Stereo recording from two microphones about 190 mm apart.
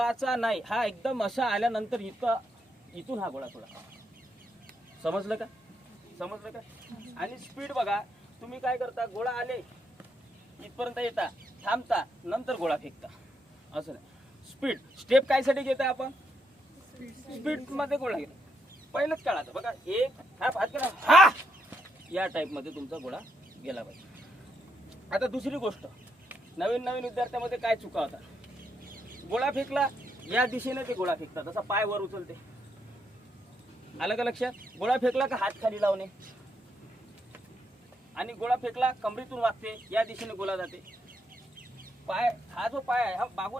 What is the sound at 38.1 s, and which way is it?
A man's voice, 5° right (ahead or behind).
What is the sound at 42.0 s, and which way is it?
A man's voice, centre (ahead or behind).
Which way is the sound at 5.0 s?
5° right (ahead or behind).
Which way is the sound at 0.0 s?
Centre (ahead or behind).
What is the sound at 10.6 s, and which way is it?
Speech, 5° right (ahead or behind).